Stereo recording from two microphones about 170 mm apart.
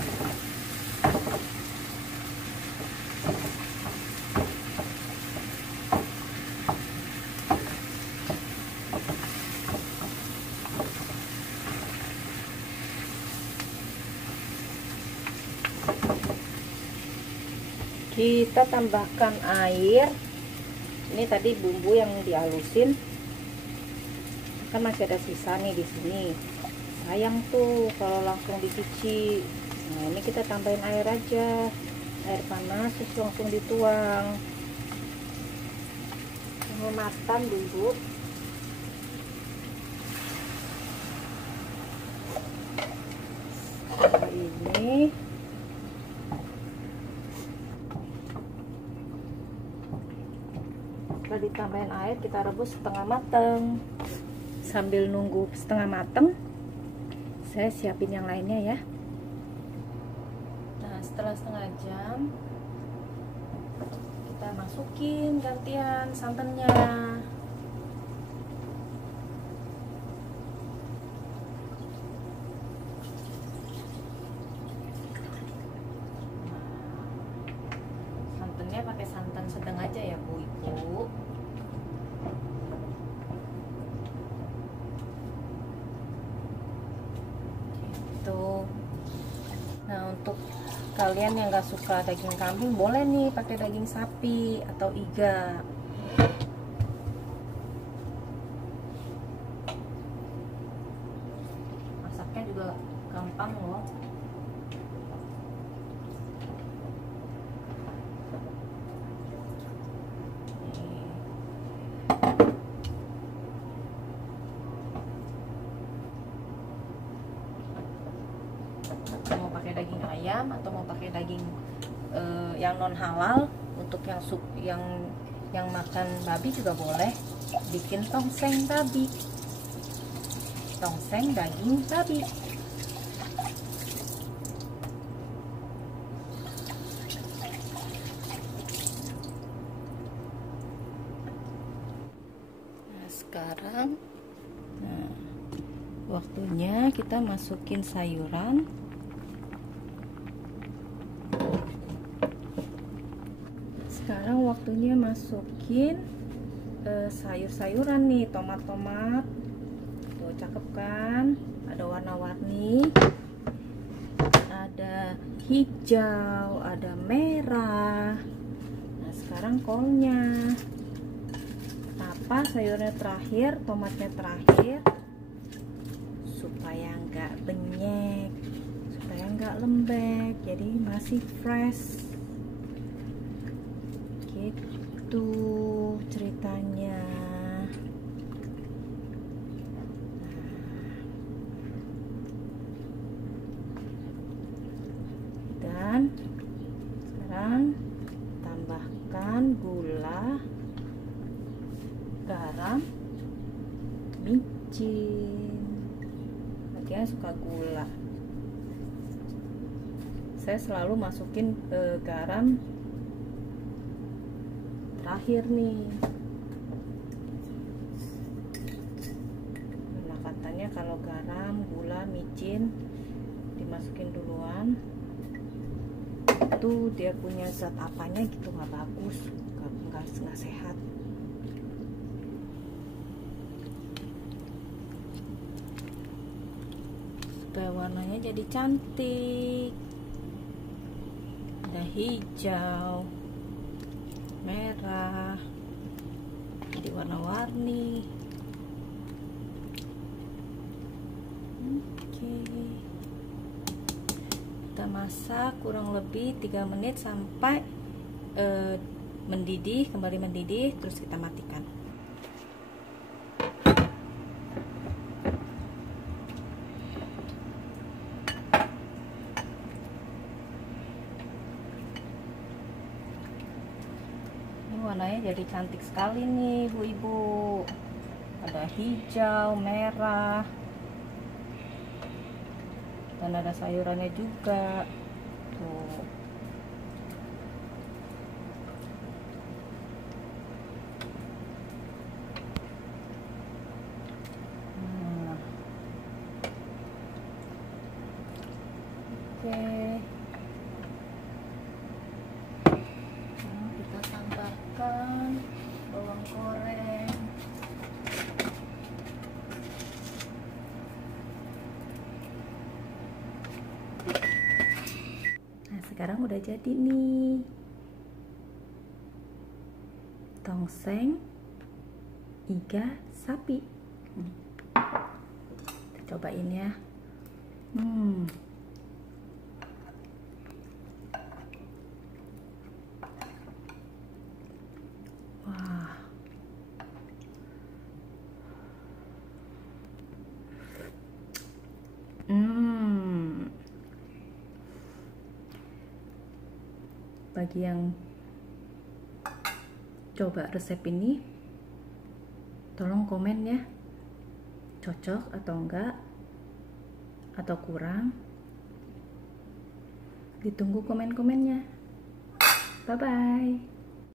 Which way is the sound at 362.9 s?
5° left (ahead or behind).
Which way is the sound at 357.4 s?
Centre (ahead or behind).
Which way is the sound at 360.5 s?
5° left (ahead or behind).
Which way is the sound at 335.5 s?
Centre (ahead or behind).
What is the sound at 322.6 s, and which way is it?
A woman's voice, centre (ahead or behind).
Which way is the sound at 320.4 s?
Centre (ahead or behind).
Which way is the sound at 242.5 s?
35° left (ahead or behind).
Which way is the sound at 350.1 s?
Centre (ahead or behind).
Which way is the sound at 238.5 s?
30° left (ahead or behind).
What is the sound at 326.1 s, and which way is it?
A woman's voice, centre (ahead or behind).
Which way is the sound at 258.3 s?
35° left (ahead or behind).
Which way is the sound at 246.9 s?
35° left (ahead or behind).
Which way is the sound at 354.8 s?
5° left (ahead or behind).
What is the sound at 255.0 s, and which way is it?
A woman's voice, 35° left (ahead or behind).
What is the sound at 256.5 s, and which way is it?
A woman's voice, 35° left (ahead or behind).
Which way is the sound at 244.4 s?
35° left (ahead or behind).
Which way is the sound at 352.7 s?
Centre (ahead or behind).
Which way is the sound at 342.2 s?
Centre (ahead or behind).